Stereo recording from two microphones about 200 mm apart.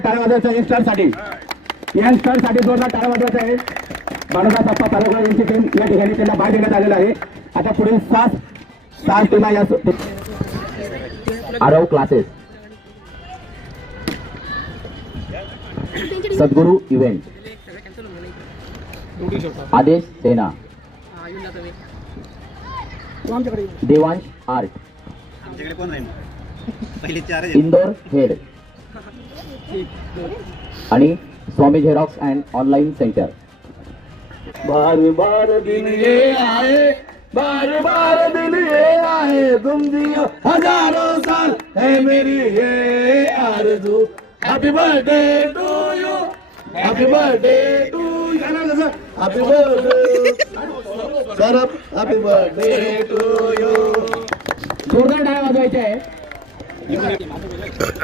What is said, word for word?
टाळ्या वाजवायचा यंगस्टर साठी यंगस्टर साठी जोरदार टाळ्या वाजवायचा आहे. बाळूसाहेब बाप्पा तालुका यांची टीम या ठिकाणी त्यांना बाहेर देण्यात आलेला आहे. आता पुढील सात सात टीमा या आरव क्लासेस सद्गुरू इव्हेंट आदेश सेना देवांश आर्ट इंदोर हेड आणि स्वामी झेरॉक्स अँड ऑनलाइन सेंटर. बार बार दिन ये आए बार बार दिन ये आए तुम जियो हजारों साल है मेरी ये आरज़ू. Happy birthday to you happy birthday to you happy birthday sir happy birthday to you. जोरदार टाळ्या वाजवायच्या आहे.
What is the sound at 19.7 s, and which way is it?
Speech, centre (ahead or behind).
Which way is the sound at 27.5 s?
5° left (ahead or behind).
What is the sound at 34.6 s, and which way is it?
Music, 30° left (ahead or behind).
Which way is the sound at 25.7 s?
60° left (ahead or behind).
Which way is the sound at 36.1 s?
60° left (ahead or behind).